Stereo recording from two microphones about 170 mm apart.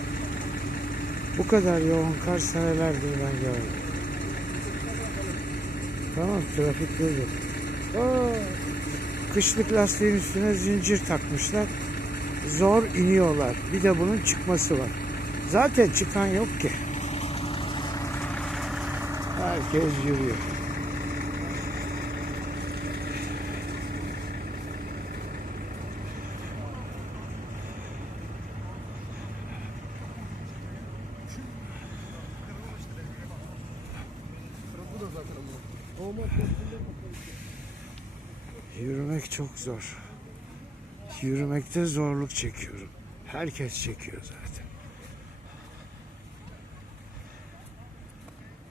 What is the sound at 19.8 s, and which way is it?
Speech, 40° right (ahead or behind).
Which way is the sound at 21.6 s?
60° right (ahead or behind).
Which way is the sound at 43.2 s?
5° right (ahead or behind).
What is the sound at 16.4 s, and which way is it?
Vehicle, 55° left (ahead or behind).